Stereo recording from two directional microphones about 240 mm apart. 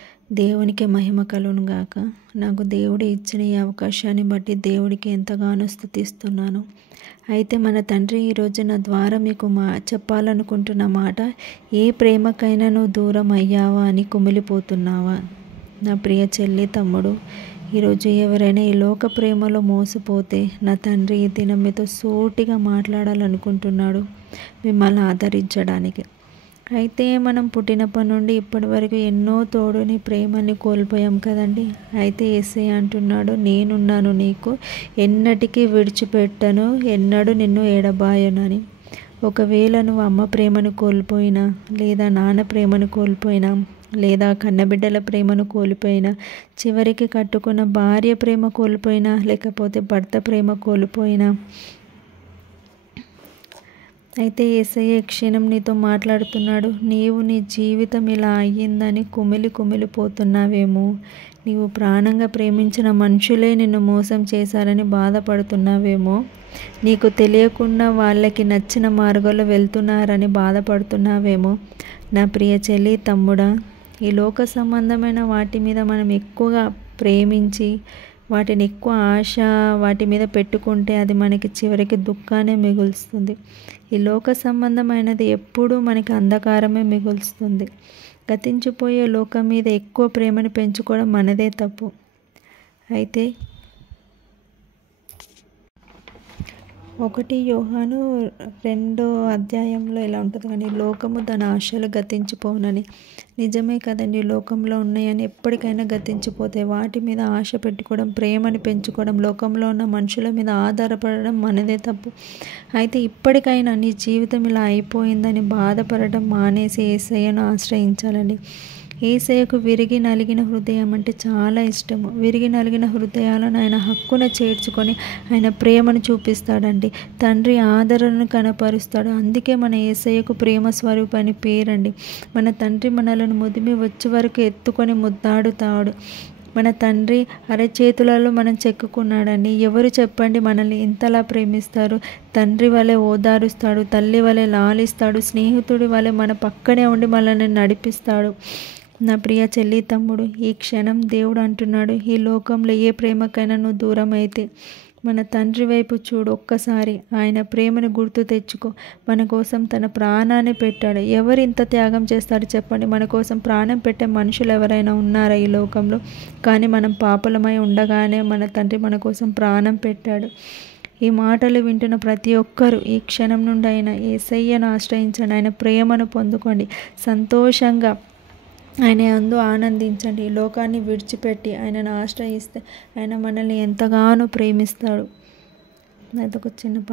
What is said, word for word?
దేవునికి మహిమ కలుగును గాక. నాకు దేవుడు ఇచ్చిన ఈ అవకాశాన్ని బట్టి దేవుడికి ఎంతగానో స్తుతిస్తున్నాను. అయితే మన తండ్రి ఈరోజు నా ద్వారా మీకు మా చెప్పాలనుకుంటున్న మాట, ఏ ప్రేమకైనా నువ్వు దూరం అయ్యావా అని కుమిలిపోతున్నావా? నా ప్రియ చెల్లి, తమ్ముడు, ఈరోజు ఎవరైనా ఈ లోక ప్రేమలో మోసపోతే నా తండ్రి ఈ దినం మీతో సూటిగా మాట్లాడాలనుకుంటున్నాడు, మిమ్మల్ని ఆదరించడానికి. అయితే మనం పుట్టినప్పటి నుండి ఇప్పటి వరకు ఎన్నో తోడుని ప్రేమని కోల్పోయాం కదండి. అయితే యేసయ్య అంటున్నాడు, నేనున్నాను నీకు, ఎన్నటికీ విడిచిపెట్టను, ఎన్నడూ నిన్ను ఎడబాయనని. ఒకవేళ నువ్వు అమ్మ ప్రేమను కోల్పోయినా, లేదా నాన్న ప్రేమను కోల్పోయినా, లేదా కన్నబిడ్డల ప్రేమను కోల్పోయినా, చివరికి కట్టుకున్న భార్య ప్రేమ కోల్పోయినా, లేకపోతే భర్త ప్రేమ కోల్పోయినా, అయితే యేసయ్య క్షణం నీతో మాట్లాడుతున్నాడు. నీవు నీ జీవితం ఇలా అయ్యిందని కుమిలి కుమిలిపోతున్నావేమో, నీవు ప్రాణంగా ప్రేమించిన మనుషులే నిన్ను మోసం చేశారని బాధపడుతున్నావేమో, నీకు తెలియకుండా వాళ్ళకి నచ్చిన మార్గంలో వెళ్తున్నారని బాధపడుతున్నావేమో. నా ప్రియ చెల్లి, తమ్ముడా, ఈ లోక సంబంధమైన వాటి మీద మనం ఎక్కువగా ప్రేమించి వాటిని ఎక్కువ ఆశ వాటి మీద పెట్టుకుంటే అది మనకి చివరికి దుఃఖాన్ని మిగులుస్తుంది. ఈ లోక సంబంధమైనది ఎప్పుడూ మనకి అంధకారమే మిగులుస్తుంది. గతించిపోయే లోకం మీద ఎక్కువ ప్రేమను పెంచుకోవడం మనదే తప్పు. అయితే ఒకటి యోహాను రెండో అధ్యాయంలో ఇలా ఉంటుంది, కానీ లోకము దాని ఆశలు గతించిపోనని. నిజమే కదండి, లోకంలో ఉన్నాయని ఎప్పటికైనా గతించిపోతాయి. వాటి మీద ఆశ పెట్టుకోవడం, ప్రేమని పెంచుకోవడం, లోకంలో ఉన్న మనుషుల మీద ఆధారపడడం మనదే తప్పు. అయితే ఇప్పటికైనా నీ జీవితం ఇలా అయిపోయిందని బాధపడడం మానేసి యేసయ్యను ఆశ్రయించాలండి. యేసయ్యకు విరిగి నలిగిన హృదయం అంటే చాలా ఇష్టము. విరిగి నలిగిన హృదయాలను ఆయన హక్కున చేర్చుకొని ఆయన ప్రేమను చూపిస్తాడండి. తండ్రి ఆదరణను కనపరుస్తాడు. అందుకే మన యేసయ్యకు ప్రేమ స్వరూప అని పేరండి. మన తండ్రి మనలను ముదిమి వచ్చే వరకు ఎత్తుకొని ముద్దాడుతాడు. మన తండ్రి అరచేతులలో మనం చెక్కుకున్నాడండి. ఎవరు చెప్పండి మనల్ని ఇంతలా ప్రేమిస్తారు? తండ్రి వలె ఓదారుస్తాడు, తల్లి వలె లాలిస్తాడు, స్నేహితుడి వలె మన పక్కనే ఉండి మనల్ని నడిపిస్తాడు. నా ప్రియ చెల్లి, తమ్ముడు, ఈ క్షణం దేవుడు అంటున్నాడు, ఈ లోకంలో ఏ ప్రేమకైనా నువ్వు దూరం అయితే మన తండ్రి వైపు చూడు. ఒక్కసారి ఆయన ప్రేమను గుర్తు తెచ్చుకో. మన కోసం తన ప్రాణాన్ని పెట్టాడు. ఎవరు ఇంత త్యాగం చేస్తారు చెప్పండి? మన కోసం ప్రాణం పెట్టే మనుషులు ఎవరైనా ఉన్నారా ఈ లోకంలో? కానీ మనం పాపలమై ఉండగానే మన తండ్రి మన కోసం ప్రాణం పెట్టాడు. ఈ మాటలు వింటున్న ప్రతి ఒక్కరూ ఈ క్షణం నుండి ఆయన యేసయ్యను ఆశ్రయించండి. ఆయన ప్రేమను పొందుకోండి. సంతోషంగా ఆయన యందు ఆనందించండి. ఈ లోకాన్ని విడిచిపెట్టి ఆయనను ఆశ్రయిస్తే ఆయన మనల్ని ఎంతగానో ప్రేమిస్తాడు. నాదొక చిన్న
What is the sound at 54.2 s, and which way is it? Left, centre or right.
Speech, right.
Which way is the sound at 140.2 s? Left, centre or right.
Right.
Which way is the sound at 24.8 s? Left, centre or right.
Right.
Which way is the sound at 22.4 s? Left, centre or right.
Right.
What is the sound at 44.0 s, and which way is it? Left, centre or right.
A woman's voice, right.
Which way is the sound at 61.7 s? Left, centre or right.
Right.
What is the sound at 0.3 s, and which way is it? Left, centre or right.
Speech, right.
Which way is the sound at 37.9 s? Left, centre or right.
Right.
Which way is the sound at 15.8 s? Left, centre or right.
Right.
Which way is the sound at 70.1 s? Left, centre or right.
Right.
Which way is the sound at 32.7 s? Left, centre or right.
Right.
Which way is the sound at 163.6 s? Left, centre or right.
Right.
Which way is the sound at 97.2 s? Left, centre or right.
Right.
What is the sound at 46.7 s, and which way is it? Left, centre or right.
Speech, right.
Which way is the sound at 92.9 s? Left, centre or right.
Right.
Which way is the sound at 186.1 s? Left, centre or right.
Right.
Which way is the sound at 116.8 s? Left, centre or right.
Right.